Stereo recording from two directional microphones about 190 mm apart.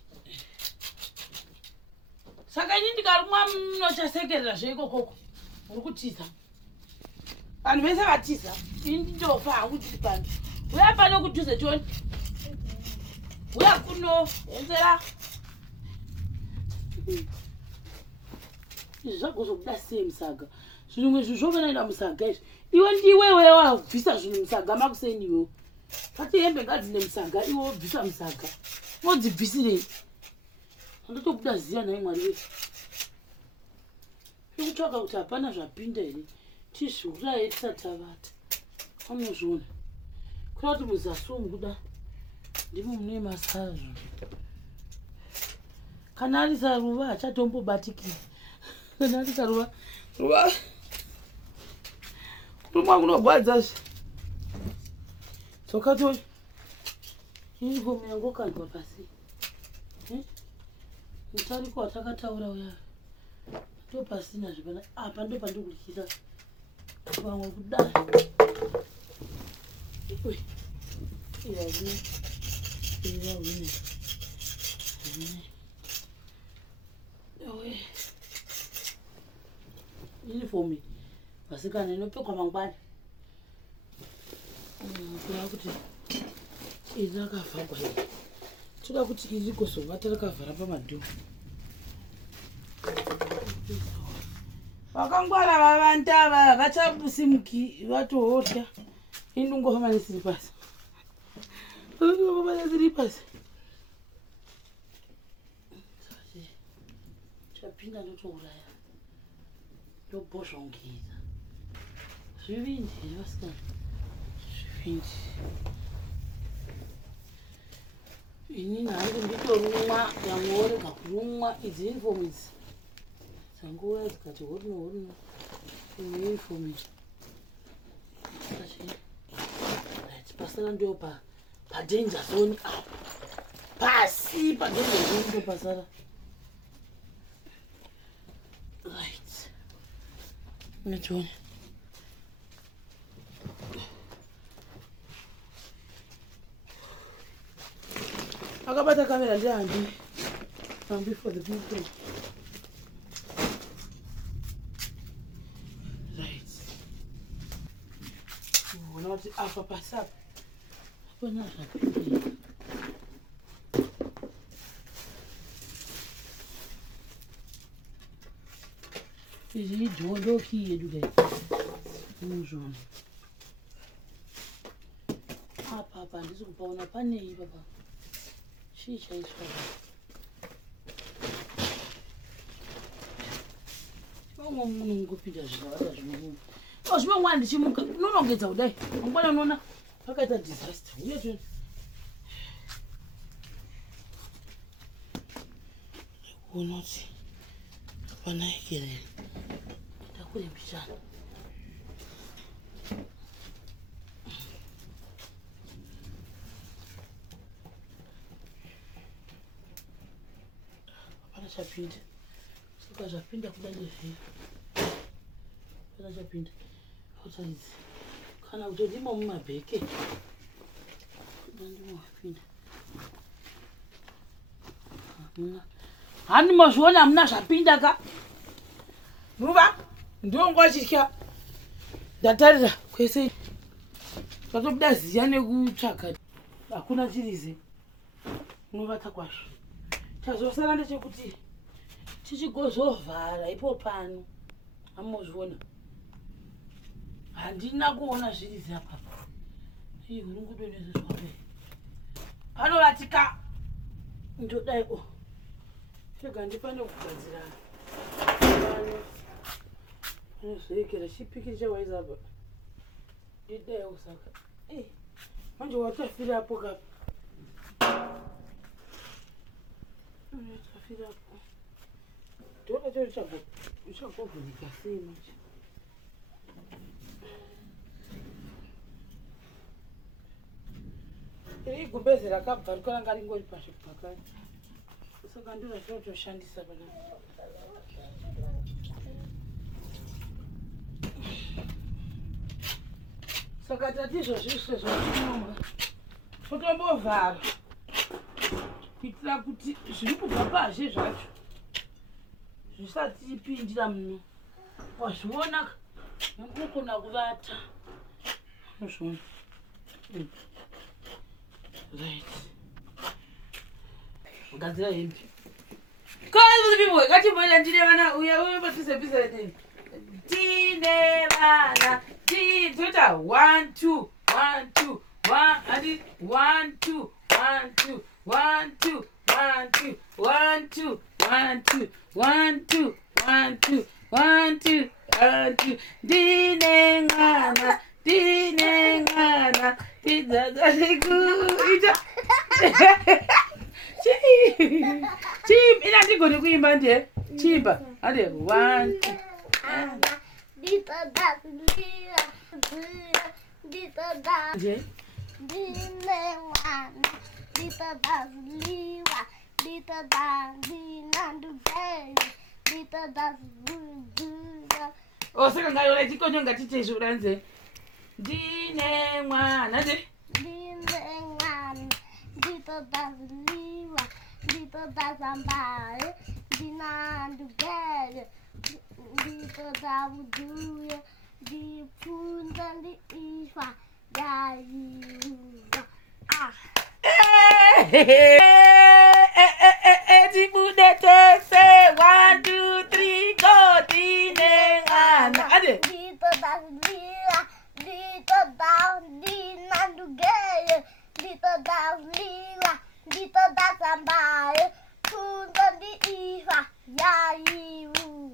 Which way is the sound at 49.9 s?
45° left (ahead or behind).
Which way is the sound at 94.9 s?
10° left (ahead or behind).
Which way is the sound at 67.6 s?
5° left (ahead or behind).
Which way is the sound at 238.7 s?
10° left (ahead or behind).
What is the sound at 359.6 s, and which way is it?
Speech, 10° left (ahead or behind).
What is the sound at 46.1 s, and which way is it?
Speech, 10° left (ahead or behind).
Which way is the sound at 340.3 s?
10° left (ahead or behind).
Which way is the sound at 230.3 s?
35° left (ahead or behind).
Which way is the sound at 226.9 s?
15° left (ahead or behind).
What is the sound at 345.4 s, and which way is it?
Speech, 20° left (ahead or behind).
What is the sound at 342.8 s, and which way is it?
Dog, 15° left (ahead or behind).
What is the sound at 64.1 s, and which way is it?
Speech, 5° left (ahead or behind).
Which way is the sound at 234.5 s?
Centre (ahead or behind).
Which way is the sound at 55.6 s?
25° right (ahead or behind).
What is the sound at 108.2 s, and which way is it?
Speech, 5° right (ahead or behind).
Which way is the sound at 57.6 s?
Centre (ahead or behind).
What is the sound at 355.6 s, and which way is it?
Hands, 20° left (ahead or behind).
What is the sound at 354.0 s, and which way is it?
A child's voice, 5° left (ahead or behind).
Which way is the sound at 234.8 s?
15° left (ahead or behind).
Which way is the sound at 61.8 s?
Centre (ahead or behind).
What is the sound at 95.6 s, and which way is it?
Speech, 40° left (ahead or behind).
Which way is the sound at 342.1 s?
20° right (ahead or behind).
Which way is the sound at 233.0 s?
10° left (ahead or behind).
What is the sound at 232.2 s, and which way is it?
A woman's voice, 30° left (ahead or behind).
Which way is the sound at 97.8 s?
10° left (ahead or behind).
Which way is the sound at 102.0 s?
Centre (ahead or behind).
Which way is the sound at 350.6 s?
5° left (ahead or behind).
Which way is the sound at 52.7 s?
5° left (ahead or behind).